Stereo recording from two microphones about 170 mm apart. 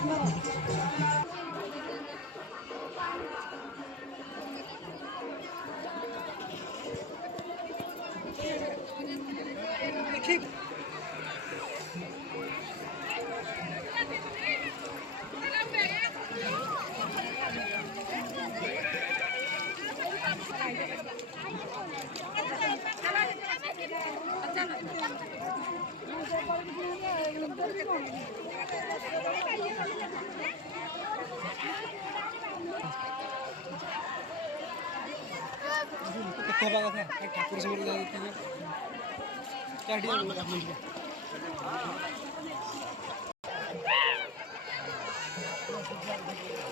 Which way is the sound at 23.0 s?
40° right (ahead or behind).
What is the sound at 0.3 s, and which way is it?
Music, 45° left (ahead or behind).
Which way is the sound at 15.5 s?
65° right (ahead or behind).